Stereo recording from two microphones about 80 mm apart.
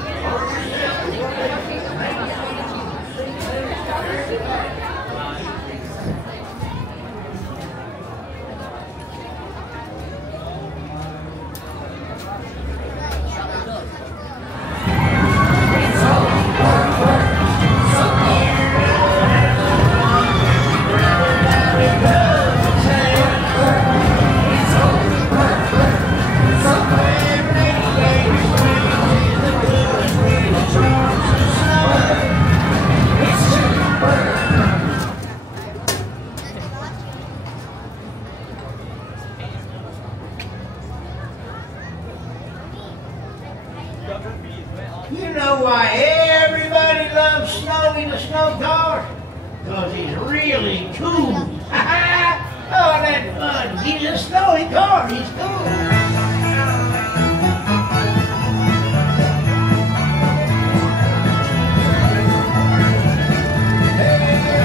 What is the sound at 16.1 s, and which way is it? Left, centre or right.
Music, centre.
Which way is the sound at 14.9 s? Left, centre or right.
Centre.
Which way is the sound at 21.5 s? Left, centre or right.
Right.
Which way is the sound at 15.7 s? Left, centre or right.
Centre.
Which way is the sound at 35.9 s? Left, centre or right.
Left.